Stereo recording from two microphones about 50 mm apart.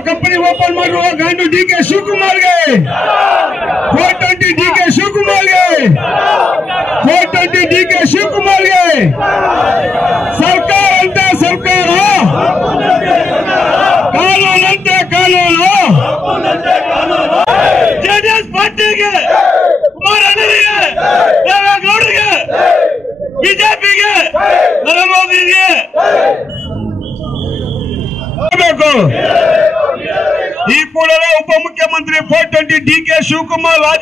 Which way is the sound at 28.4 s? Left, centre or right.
Centre.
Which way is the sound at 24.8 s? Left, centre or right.
Left.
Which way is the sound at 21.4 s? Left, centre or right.
Centre.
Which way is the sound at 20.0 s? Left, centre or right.
Centre.